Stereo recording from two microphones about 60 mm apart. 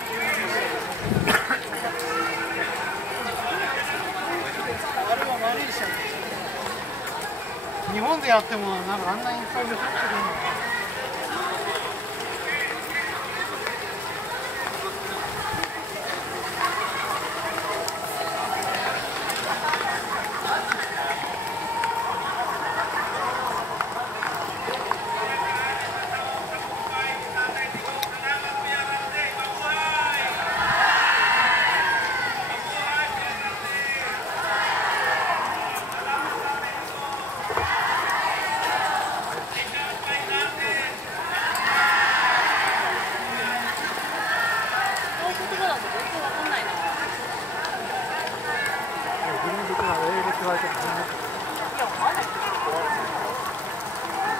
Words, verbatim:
日本でやってもなんかあんなにいっぱいでしょってる。いや、まだ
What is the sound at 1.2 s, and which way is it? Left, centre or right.
Gargling, right.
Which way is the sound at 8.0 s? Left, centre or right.
Right.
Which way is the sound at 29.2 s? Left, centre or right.
Right.